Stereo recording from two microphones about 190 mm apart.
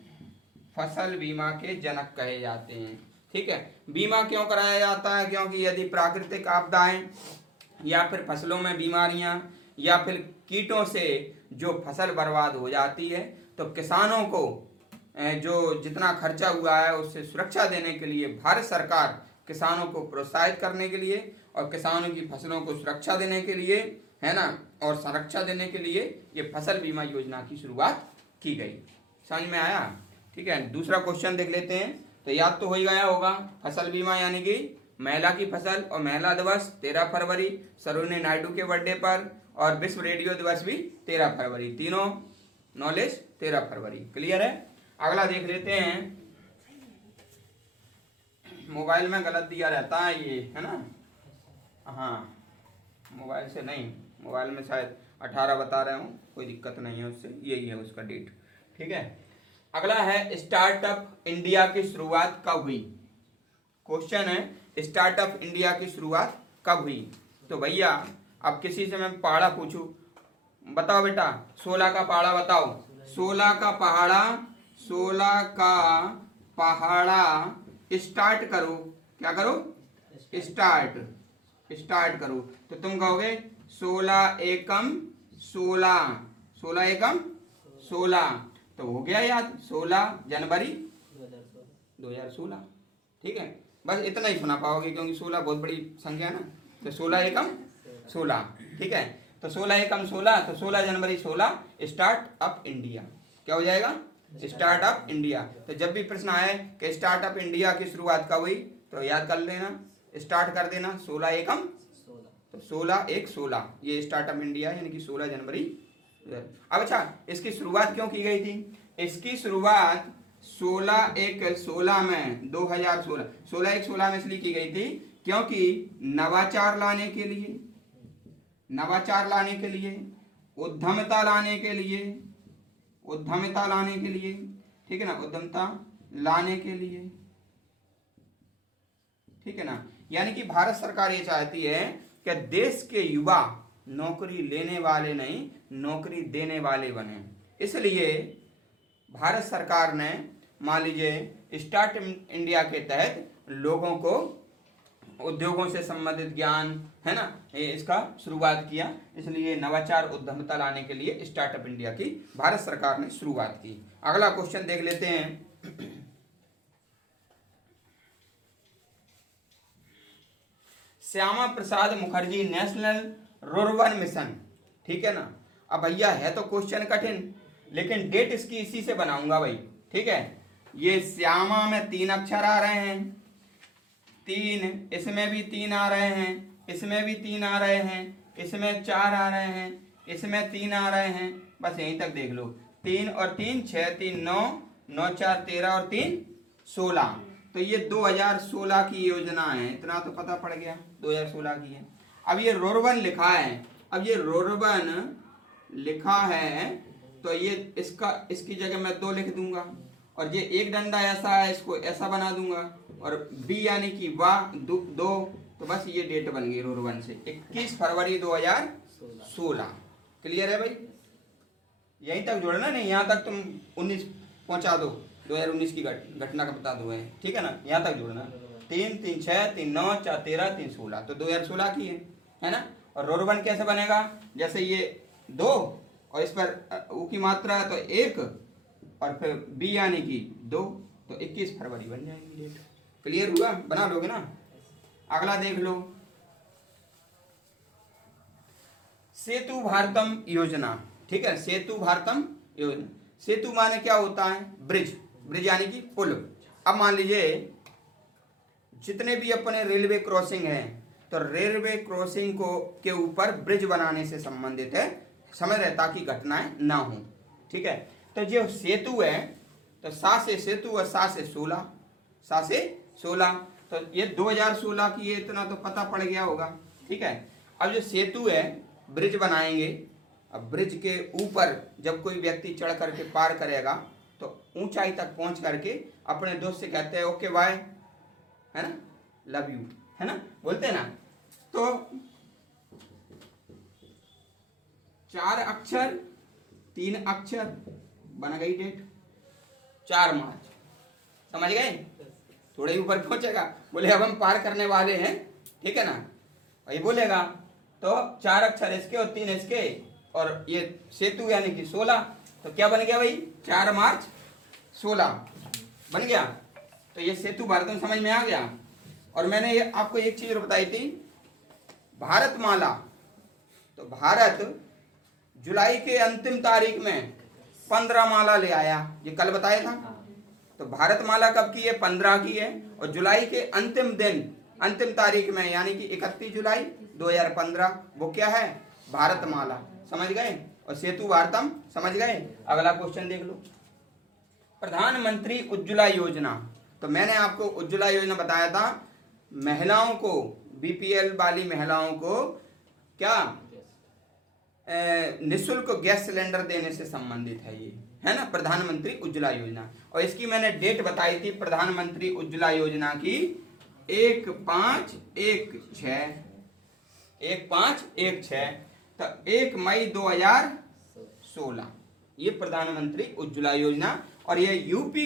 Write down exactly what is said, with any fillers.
फसल बीमा के जनक कहे जाते हैं। ठीक है, बीमा क्यों कराया जाता है? क्योंकि यदि प्राकृतिक आपदाएं या फिर फसलों में बीमारियां या फिर कीटों से जो फसल बर्बाद हो जाती है तो किसानों को जो जितना खर्चा हुआ है उससे सुरक्षा देने के लिए भारत सरकार किसानों को प्रोत्साहित करने के लिए और किसानों की फसलों को सुरक्षा देने के लिए, है ना, और सुरक्षा देने के लिए ये फसल बीमा योजना की शुरुआत की गई। समझ में आया? ठीक है, दूसरा क्वेश्चन देख लेते हैं। तो याद तो हो ही गया होगा, फसल बीमा यानी कि महिला की फसल और महिला दिवस तेरह फरवरी सरोजिनी नायडू के बर्थडे पर, और विश्व रेडियो दिवस भी तेरह फरवरी, तीनों नॉलेज तेरह फरवरी। क्लियर है? अगला देख लेते हैं। मोबाइल में गलत दिया रहता है ये, है ना, हाँ मोबाइल से नहीं, मोबाइल में शायद अठारह बता रहे हूँ, कोई दिक्कत नहीं है उससे, यही है उसका डेट। ठीक है, अगला है स्टार्टअप इंडिया की शुरुआत कब हुई? क्वेश्चन है स्टार्टअप इंडिया की शुरुआत कब हुई? तो भैया अब किसी से मैं पहाड़ा पूछूं, बताओ बेटा सोलह का पहाड़ा बताओ। सोलह का पहाड़ा, सोलह का पहाड़ा स्टार्ट करो, क्या करो? स्टार्ट, स्टार्ट करो। तो तुम कहोगे सोलह एकम सोलह, सोलह एकम सोलह, तो हो गया याद, सोलह जनवरी दो हजार सोलह। ठीक है, बस इतना ही सुना पाओगे क्योंकि सोलह बहुत बड़ी संख्या है ना, तो सोलह एकम सोलह। ठीक है, तो सोलह एकम सोलह, तो सोलह जनवरी सोलह स्टार्ट अप इंडिया। क्या हो जाएगा? Startup India. तो जब भी प्रश्न आए कि स्टार्टअप इंडिया की शुरुआत कब हुई तो याद कर लेना, स्टार्ट कर देना सोलह एकम सोलह, तो सोलह एक सोलह, ये स्टार्टअप इंडिया यानी कि सोलह जनवरी। अब अच्छा, इसकी शुरुआत क्यों की गई थी? इसकी शुरुआत सोलह एक सोलह में दो हजार सोलह, सोलह एक सोलह में इसलिए की गई थी क्योंकि नवाचार लाने के लिए, नवाचार लाने के लिए, उद्यमिता लाने के लिए, उद्यमिता लाने के लिए, ठीक है ना, उद्यमिता लाने के लिए, ठीक है ना, यानी कि भारत सरकार ये चाहती है कि देश के युवा नौकरी लेने वाले नहीं नौकरी देने वाले बने। इसलिए भारत सरकार ने मान लीजिए स्टार्ट इंडिया के तहत लोगों को उद्योगों से संबंधित ज्ञान, है ना, ये इसका शुरुआत किया। इसलिए नवाचार उद्यमिता लाने के लिए स्टार्टअप इंडिया की भारत सरकार ने शुरुआत की। अगला क्वेश्चन देख लेते हैं। Shyama Prasad Mukherjee national rurban mission, ठीक है ना। अब भैया है तो क्वेश्चन कठिन, लेकिन डेट इसकी इसी से बनाऊंगा भाई, ठीक है। ये श्यामा में तीन अक्षर आ रहे हैं, तीन, इसमें भी तीन आ रहे हैं, इसमें भी तीन आ रहे हैं, इसमें चार आ रहे हैं, इसमें तीन आ रहे हैं, बस यहीं तक देख लो। तीन और तीन छह, तीन नौ, नौ चार तेरह और तीन सोलह। तो ये दो हजार सोलह की योजना है, इतना तो पता पड़ गया, दो हजार सोलह की है। अब ये रुर्बन लिखा है, अब ये रुर्बन लिखा है तो ये इसका इसकी जगह मैं दो लिख दूंगा, और ये एक डंडा ऐसा है इसको ऐसा बना दूंगा, और बी यानी कि वाह दो, दो तो बस ये डेट बन गई रूट वन से इक्कीस फरवरी दो हजार सोलह। क्लियर है भाई? यहीं तक जोड़ना नहीं, यहाँ तक तुम उन्नीस पहुँचा दो, दो हजार उन्नीस की घटना का बता दो है, ठीक है ना, यहाँ तक जोड़ना। तीन तीन छः तीन नौ चार तेरह तीन सोलह तो दो हजार सोलह की है, है ना। और रोड वन कैसे बनेगा? जैसे ये दो और इस पर ऊ की मात्रा है तो एक और फिर बी यानी कि दो तो इक्कीस फरवरी बन जाएंगी डेट। क्लियर हुआ? बना लोगे ना। अगला देख लो, सेतु भारतम योजना, ठीक है, सेतु भारतम योजना। सेतु माने क्या होता है? ब्रिज, ब्रिज यानी कि पुल। अब मान लीजिए जितने भी अपने रेलवे क्रॉसिंग हैं तो रेलवे क्रॉसिंग को के ऊपर ब्रिज बनाने से संबंधित है, समझ रहे, ताकि घटनाएं ना हो, ठीक है। तो जो सेतु है तो सात से सेतु और सात से सोलह, सात से सोलह तो ये दो हजार सोलह की है, इतना तो पता पड़ गया होगा, ठीक है। अब जो सेतु है ब्रिज बनाएंगे, अब ब्रिज के ऊपर जब कोई व्यक्ति चढ़ करके पार करेगा तो ऊंचाई तक पहुंच करके अपने दोस्त से कहते हैं ओके बाय, है ना, लव यू, है ना, बोलते हैं ना। तो चार अक्षर तीन अक्षर बन गई डेट चार मार्च, समझ गए? थोड़े ऊपर पहुंचेगा, बोले अब हम पार करने वाले हैं, ठीक है ना, और ये बोलेगा तो चार अक्षर इसके और तीन इसके और ये सेतु यानी कि सोलह, तो क्या बन गया भाई? चार मार्च सोलह बन गया। तो ये सेतु भारत समझ में आ गया। और मैंने ये आपको एक चीज बताई थी, भारतमाला, तो भारत जुलाई के अंतिम तारीख में पंद्रह माला ले आया, ये कल बताया था। तो भारतमाला कब की है? पंद्रह की है, और जुलाई के अंतिम दिन अंतिम तारीख में यानी कि इकतीस जुलाई दो हजार पंद्रह वो क्या है? भारतमाला, समझ गए? और सेतु भारतम समझ गए। अगला क्वेश्चन देख लो, प्रधानमंत्री उज्ज्वला योजना। तो मैंने आपको उज्ज्वला योजना बताया था, महिलाओं को, बीपीएल वाली महिलाओं को क्या निःशुल्क गैस सिलेंडर देने से संबंधित है ये, है ना, प्रधानमंत्री उज्ज्वला योजना। और इसकी मैंने डेट बताई थी प्रधानमंत्री उज्ज्वला योजना की एक पाँच एक छः, एक पाँच एक छः तो एक मई दो हजार सोलह ये प्रधानमंत्री उज्ज्वला योजना। और ये यूपी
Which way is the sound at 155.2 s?
10° right (ahead or behind).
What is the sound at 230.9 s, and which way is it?
A man's voice, 25° right (ahead or behind).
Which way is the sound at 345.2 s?
5° right (ahead or behind).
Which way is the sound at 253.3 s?
20° right (ahead or behind).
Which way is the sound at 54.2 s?
10° right (ahead or behind).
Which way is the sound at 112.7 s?
15° right (ahead or behind).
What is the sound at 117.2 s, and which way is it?
A man's voice, 15° right (ahead or behind).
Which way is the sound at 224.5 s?
25° right (ahead or behind).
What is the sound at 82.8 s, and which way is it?
Speech, 15° right (ahead or behind).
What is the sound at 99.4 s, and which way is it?
Speech, 15° right (ahead or behind).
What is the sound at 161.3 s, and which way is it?
Speech, 20° right (ahead or behind).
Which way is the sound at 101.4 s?
20° right (ahead or behind).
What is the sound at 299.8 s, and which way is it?
A man's voice, 30° right (ahead or behind).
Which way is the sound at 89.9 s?
10° right (ahead or behind).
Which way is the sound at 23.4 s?
15° right (ahead or behind).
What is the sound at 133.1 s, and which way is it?
A man's voice, 15° right (ahead or behind).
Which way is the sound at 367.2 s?
25° right (ahead or behind).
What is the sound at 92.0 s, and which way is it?
A man's voice, 30° right (ahead or behind).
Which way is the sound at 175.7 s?
20° right (ahead or behind).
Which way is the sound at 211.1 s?
20° right (ahead or behind).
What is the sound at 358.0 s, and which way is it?
A man's voice, 15° right (ahead or behind).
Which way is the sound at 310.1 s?
25° right (ahead or behind).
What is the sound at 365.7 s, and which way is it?
A man's voice, 15° right (ahead or behind).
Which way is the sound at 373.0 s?
25° right (ahead or behind).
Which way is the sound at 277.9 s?
25° right (ahead or behind).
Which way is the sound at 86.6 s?
15° right (ahead or behind).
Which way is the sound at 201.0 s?
20° right (ahead or behind).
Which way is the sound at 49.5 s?
10° right (ahead or behind).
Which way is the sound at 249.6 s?
5° right (ahead or behind).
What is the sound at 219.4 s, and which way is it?
A man's voice, 20° right (ahead or behind).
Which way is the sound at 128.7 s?
15° right (ahead or behind).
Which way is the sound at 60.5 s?
15° right (ahead or behind).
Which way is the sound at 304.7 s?
25° right (ahead or behind).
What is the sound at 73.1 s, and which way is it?
A man's voice, 20° right (ahead or behind).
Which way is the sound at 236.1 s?
20° right (ahead or behind).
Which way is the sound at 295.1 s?
15° right (ahead or behind).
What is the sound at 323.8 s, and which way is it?
A man's voice, 20° right (ahead or behind).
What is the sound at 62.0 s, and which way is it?
A man's voice, 5° right (ahead or behind).